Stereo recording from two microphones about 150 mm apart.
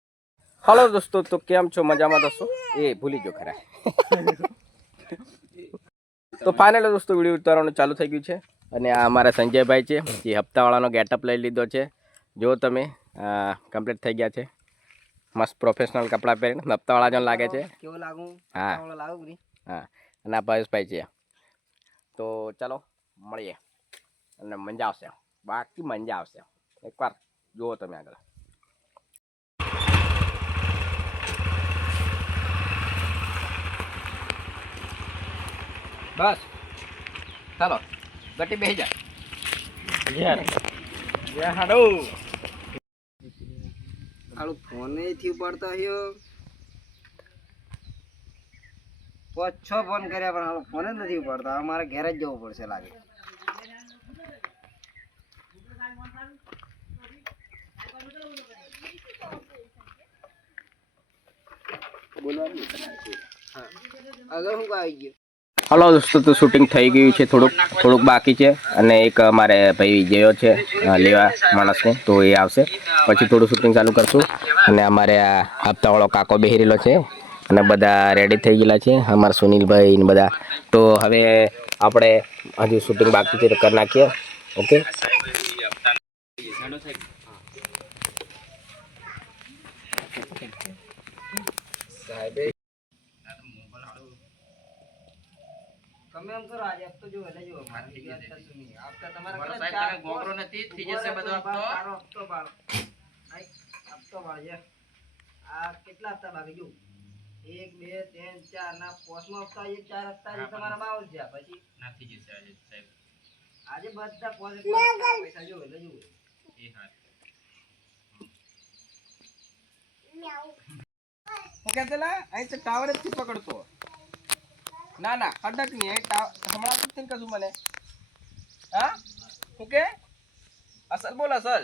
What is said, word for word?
હાલો દોસ્તો, તો કેમ છો? મજામાં દોસ્તો? એ ભૂલી ગયો ખરા. તો ફાઇનલ દોસ્તો વિડીયો ઉતારવાનું ચાલુ થઈ ગયું છે અને આ અમારા સંજયભાઈ છે, જે હપ્તાવાળાનો ગેટઅપ લઈ લીધો છે. જો તમે કમ્પ્લીટ થઈ ગયા છે, મસ્ત પ્રોફેશનલ કપડાં પહેરીને હપ્તાવાળા જેમ લાગે છે. કેવો લાગુ? હા હા. અને આ ભાઈ છે. તો ચાલો મળીએ અને મજા આવશે, બાકી મજા આવશે. એકવાર જુઓ તમે આગળ. બસ ચાલો ગટી બેસી જા. હાડો આળો ફોને થી પડતા હયો. પાંચ છ ફોન કર્યા પણ હાલો ફોન જ નથી ઉપાડતા. અમારે ઘેર જ જવું પડશે લાગે. બોલવાનું હા આગળ હું આવી ગયો. હાલો દોસ્તો, તો શૂટિંગ થઈ ગયું છે, થોડુંક થોડુંક બાકી છે અને એક અમારે ભાઈ ગયો છે લેવા માણસને, તો એ આવશે પછી થોડું શૂટિંગ ચાલુ કરશું. અને અમારે આ હપ્તાવાળો કાકો બેહી રહેલો છે અને બધા રેડી થઈ ગયેલા છે, અમારા સુનિલભાઈ ને બધા. તો હવે આપણે હજુ શૂટિંગ બાકી છે, કરી નાખીએ. ઓકે તમે એમ કરો આજે આપતો જો એટલે જો મારી ગયા છે સુની આપતા તમારા ઘરે ચાર ગોગરો નથી થઈ જશે બધો આપતો આપતો બાળ આઈ આપતો બાળ છે. આ કેટલા આપતા બાકી જો એક બે ત્રણ ચાર ના પોસ્ટમાં આપતા એક ચાર આપતા છે તમારા બાવન છે. પછી ના થઈ જશે આજે સાહેબ. આજે બધા પોઝિટિવ પૈસા જો એટલે જો એ હા ઓકે ચલા આઈ તો ટાવર જ થી પકડતો ના ના અડક નહીં હમણાં કશું મને. હા ઓકે અસલ બોલ અસલ.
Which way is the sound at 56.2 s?
40° right (ahead or behind).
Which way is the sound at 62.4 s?
15° left (ahead or behind).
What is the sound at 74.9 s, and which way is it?
Speech, 40° left (ahead or behind).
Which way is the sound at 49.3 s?
15° left (ahead or behind).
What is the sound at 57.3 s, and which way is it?
Chicken, 25° left (ahead or behind).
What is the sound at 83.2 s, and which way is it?
Speech, 70° right (ahead or behind).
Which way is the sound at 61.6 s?
15° left (ahead or behind).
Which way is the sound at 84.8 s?
90° right.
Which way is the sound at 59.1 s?
40° right (ahead or behind).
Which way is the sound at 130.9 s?
Centre (ahead or behind).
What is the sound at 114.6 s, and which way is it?
A child's voice, 20° right (ahead or behind).